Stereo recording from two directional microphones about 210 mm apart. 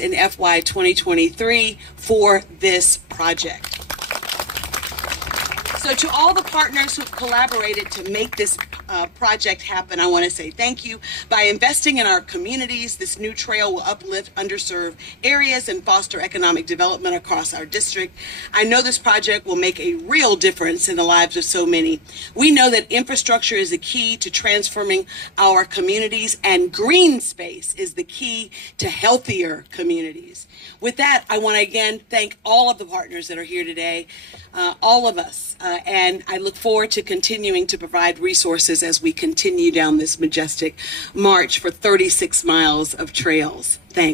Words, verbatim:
in F Y twenty twenty-three for this project. So to all the partners who've collaborated to make this uh, project happen, I want to say thank you. By investing in our communities, this new trail will uplift underserved areas and foster economic development across our district. I know this project will make a real difference in the lives of so many. We know that infrastructure is the key to transforming our communities, and green space is the key to healthier communities. With that, I want to again thank all of the partners that are here today, uh, all of us, uh, and I look forward to continuing to provide resources as we continue down this majestic march for thirty-six miles of trails. Thanks.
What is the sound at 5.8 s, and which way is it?
Speech, 55° right (ahead or behind).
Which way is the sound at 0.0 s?
55° right (ahead or behind).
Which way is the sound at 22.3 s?
60° right (ahead or behind).